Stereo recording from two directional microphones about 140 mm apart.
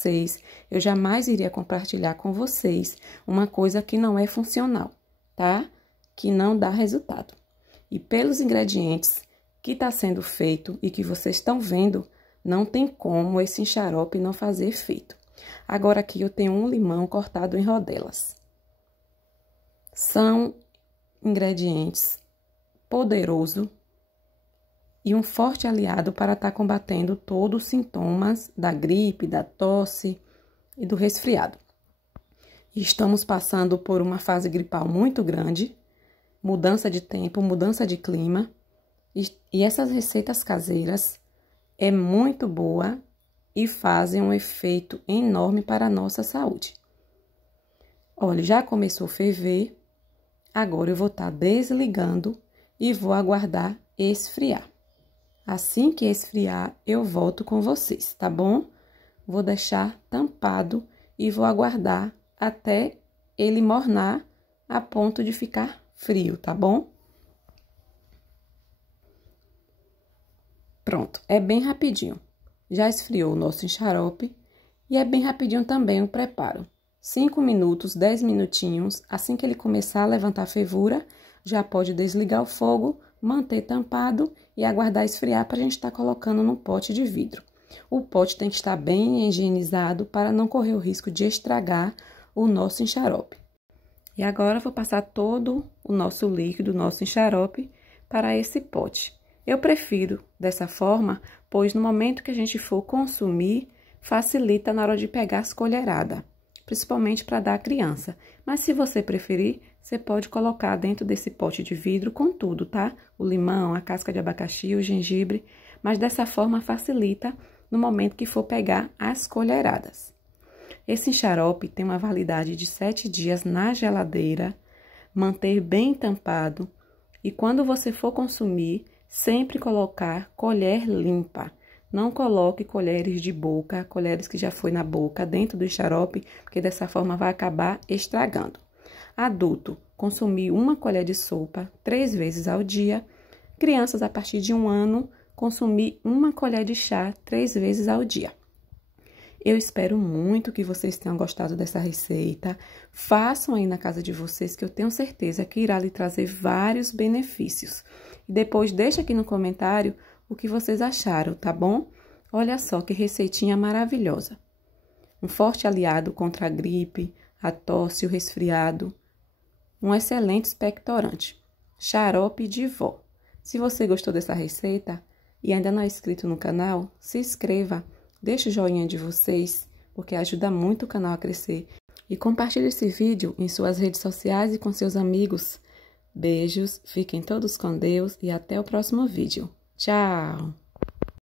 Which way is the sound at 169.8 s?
25° left (ahead or behind).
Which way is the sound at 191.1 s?
10° left (ahead or behind).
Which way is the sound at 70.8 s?
20° left (ahead or behind).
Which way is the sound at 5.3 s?
30° left (ahead or behind).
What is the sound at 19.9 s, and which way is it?
Speech, 20° left (ahead or behind).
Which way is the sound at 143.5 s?
20° left (ahead or behind).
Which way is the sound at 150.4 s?
25° left (ahead or behind).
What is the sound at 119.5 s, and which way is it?
Speech, 25° left (ahead or behind).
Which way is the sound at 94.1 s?
15° left (ahead or behind).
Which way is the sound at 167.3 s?
20° left (ahead or behind).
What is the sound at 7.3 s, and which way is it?
Speech, 20° left (ahead or behind).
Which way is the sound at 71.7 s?
25° left (ahead or behind).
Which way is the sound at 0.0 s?
20° left (ahead or behind).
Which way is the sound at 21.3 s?
25° left (ahead or behind).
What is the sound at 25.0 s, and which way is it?
Speech, 20° left (ahead or behind).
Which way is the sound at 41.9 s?
10° left (ahead or behind).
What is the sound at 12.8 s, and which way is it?
Speech, 10° left (ahead or behind).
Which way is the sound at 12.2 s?
25° left (ahead or behind).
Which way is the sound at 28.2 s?
20° left (ahead or behind).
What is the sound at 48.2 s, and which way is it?
Speech, 20° left (ahead or behind).